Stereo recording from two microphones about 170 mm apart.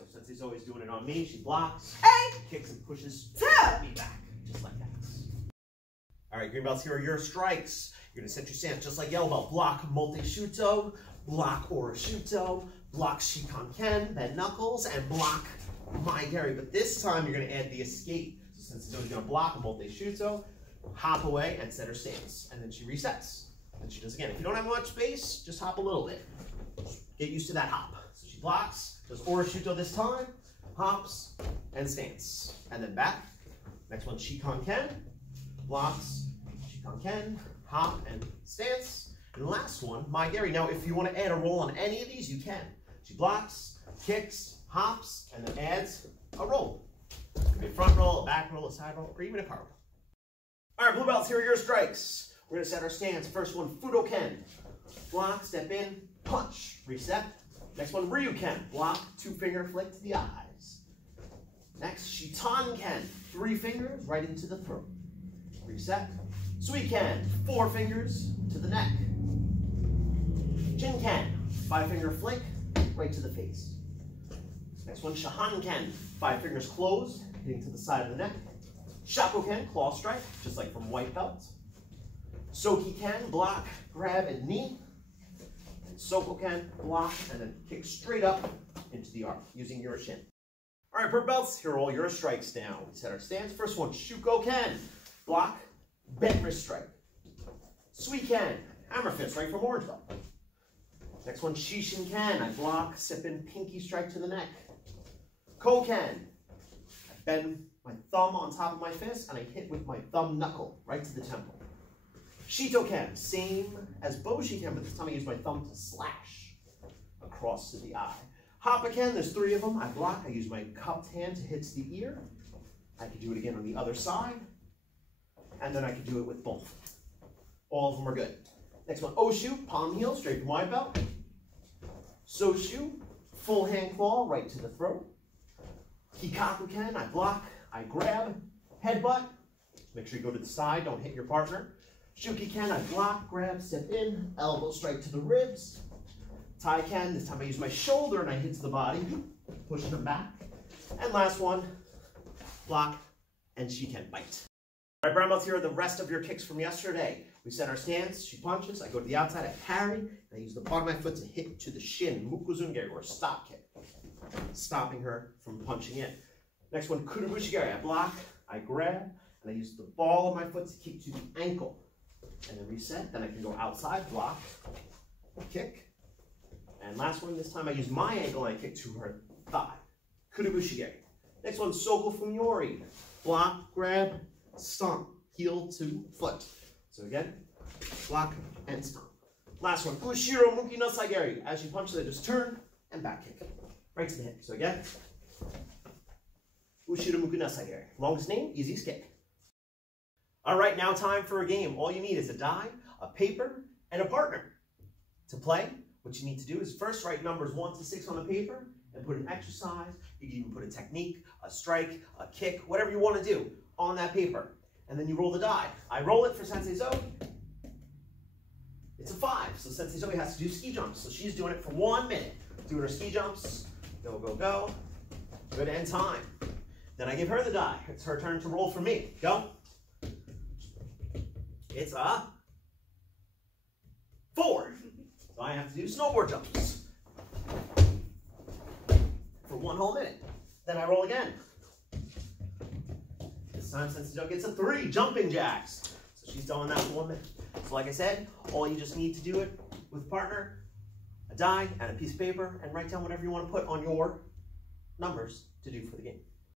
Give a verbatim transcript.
Since he's always doing it on me, she blocks, hey, kicks and pushes two. me back, just like that. All right, green belts, here are your strikes. You're gonna set your stance just like yellow belt. Block multi-shuto, block orashuto, block Shikan Ken, then knuckles, and block Mai Geri. But this time you're gonna add the escape. So since he's always gonna block a multi-shuto, hop away and set her stance. And then she resets. And she does again. If you don't have much space, just hop a little bit. Get used to that hop. So she blocks, does orashuto this time, hops, and stance. And then back. Next one, Shikan Ken, blocks, Shikan Ken, hop, and stance. And the last one, Mai Geri. Now, if you want to add a roll on any of these, you can. She blocks, kicks, hops, and then adds a roll. It could be a front roll, a back roll, a side roll, or even a car roll. All right, blue belts, here are your strikes. We're going to set our stance. First one, Fudo Ken. Block, step in, punch, reset. Next one, Ryu Ken. Block, two finger flick to the eyes. Next, Shitan Ken. Three fingers right into the throat. Reset. Sui Ken. Four fingers to the neck. Jin Ken. Five finger flick right to the face. Next one, Shahan Ken. Five fingers closed, hitting to the side of the neck. Shako Ken, claw strike, just like from white belt. Soki Ken, block, grab, and knee. And Soko Ken, block, and then kick straight up into the arm, using your shin. All right, purple belts, here are all your strikes now. We set our stance. First one, Shuko Ken, block, bent wrist strike. Sui Ken, hammer fist, right from orange belt. Next one, Shishin Ken, I block, sip in, pinky strike to the neck. Ko Ken, I bend my thumb on top of my fist, and I hit with my thumb knuckle right to the temple. Shito Ken, same as Boshi Ken, but this time I use my thumb to slash across to the eye. Hoppa Ken, there's three of them. I block, I use my cupped hand to hit the ear. I can do it again on the other side, and then I can do it with both. All of them are good. Next one, Oshu, palm heel, straight from wide belt. Soshu, full hand claw, right to the throat. Hikaku Ken, I block, I grab, headbutt. Make sure you go to the side, don't hit your partner. Shuki Ken, I block, grab, step in, elbow strike to the ribs. Tai Ken, this time I use my shoulder and I hit to the body, pushing them back. And last one, block, and Shiken bite. All right, brown belts, here are the rest of your kicks from yesterday. We set our stance, she punches, I go to the outside, I parry, and I use the bottom of my foot to hit to the shin, Mukuzungeri, or stop kick, stopping her from punching in. Next one, Kurubushigeri, I block, I grab, and I use the ball of my foot to kick to the ankle, and then reset. Then I can go outside, block, kick, and last one, this time I use my ankle and I kick to her thigh, Kurubushigeri. Next one, Soko Fumiori, block, grab, stomp, heel to foot. So again, block and stomp. Last one, Ushiro Muki no Saigeri. As she punches, I just turn and back kick. Right to the hip. So again, Ushiro Muki no Saigeri. Longest name, easiest kick. All right, now time for a game. All you need is a die, a paper, and a partner. To play, what you need to do is first write numbers one to six on a paper and put an exercise. You can even put a technique, a strike, a kick, whatever you want to do on that paper. And then you roll the die. I roll it for Sensei Zoe. It's a five, so Sensei Zoe has to do ski jumps. So she's doing it for one minute. Doing her ski jumps. Go, go, go. Good end time. Then I give her the die. It's her turn to roll for me. Go. It's a four. So I have to do snowboard jumps for one whole minute. Then I roll again. This time Sensei Zoe gets a three, jumping jacks. So she's doing that for one minute. So like I said, all you just need to do it with a partner, a die, and a piece of paper, and write down whatever you want to put on your numbers to do for the game.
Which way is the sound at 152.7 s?
5° left (ahead or behind).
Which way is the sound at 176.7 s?
5° left (ahead or behind).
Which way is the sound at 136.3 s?
5° left (ahead or behind).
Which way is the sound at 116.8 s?
Centre (ahead or behind).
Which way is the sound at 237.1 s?
5° left (ahead or behind).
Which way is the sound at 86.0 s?
5° left (ahead or behind).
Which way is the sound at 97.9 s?
5° left (ahead or behind).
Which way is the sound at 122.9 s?
Centre (ahead or behind).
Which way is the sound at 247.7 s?
10° left (ahead or behind).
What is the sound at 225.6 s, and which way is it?
Speech, centre (ahead or behind).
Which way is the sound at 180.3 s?
10° left (ahead or behind).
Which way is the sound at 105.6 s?
5° left (ahead or behind).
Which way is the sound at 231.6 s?
5° left (ahead or behind).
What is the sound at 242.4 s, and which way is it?
Music, 10° right (ahead or behind).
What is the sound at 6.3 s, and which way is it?
A man's voice, 5° left (ahead or behind).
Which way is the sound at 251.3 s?
10° left (ahead or behind).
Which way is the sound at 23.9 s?
Centre (ahead or behind).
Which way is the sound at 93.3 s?
5° left (ahead or behind).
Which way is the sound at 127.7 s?
Centre (ahead or behind).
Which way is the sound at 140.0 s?
5° left (ahead or behind).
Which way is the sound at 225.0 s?
10° right (ahead or behind).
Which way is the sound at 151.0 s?
Centre (ahead or behind).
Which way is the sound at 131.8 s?
5° left (ahead or behind).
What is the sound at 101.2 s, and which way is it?
Speech, 5° left (ahead or behind).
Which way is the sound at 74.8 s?
5° left (ahead or behind).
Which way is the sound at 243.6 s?
Centre (ahead or behind).